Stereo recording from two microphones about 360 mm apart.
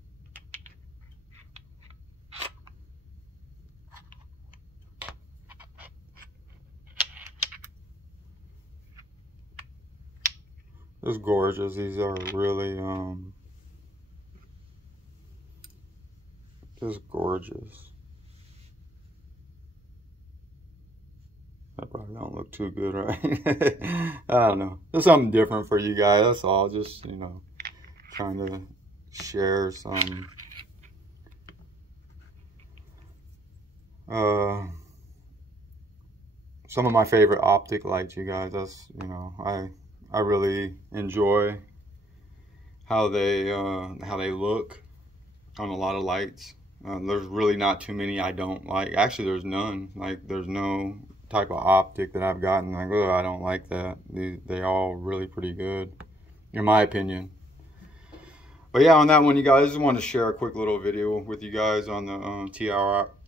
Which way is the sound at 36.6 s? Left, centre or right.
Centre.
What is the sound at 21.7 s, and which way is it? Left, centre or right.
Speech, centre.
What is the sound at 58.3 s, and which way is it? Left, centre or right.
Speech, centre.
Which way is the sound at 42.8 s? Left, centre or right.
Centre.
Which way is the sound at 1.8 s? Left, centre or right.
Centre.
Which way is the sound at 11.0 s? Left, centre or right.
Centre.